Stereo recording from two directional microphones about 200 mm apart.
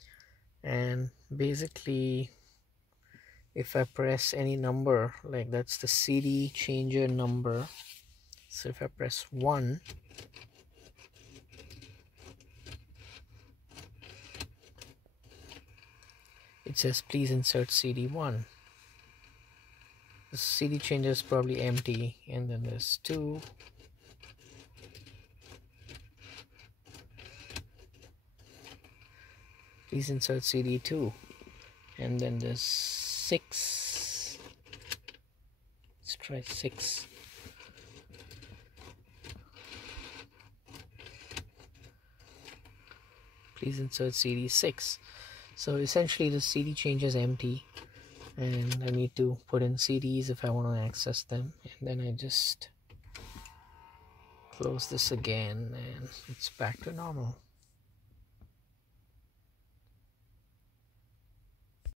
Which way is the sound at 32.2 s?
15° right (ahead or behind).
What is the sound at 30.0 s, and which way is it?
Speech, 10° right (ahead or behind).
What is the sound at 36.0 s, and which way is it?
Speech, 25° right (ahead or behind).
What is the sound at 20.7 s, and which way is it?
Speech, 10° right (ahead or behind).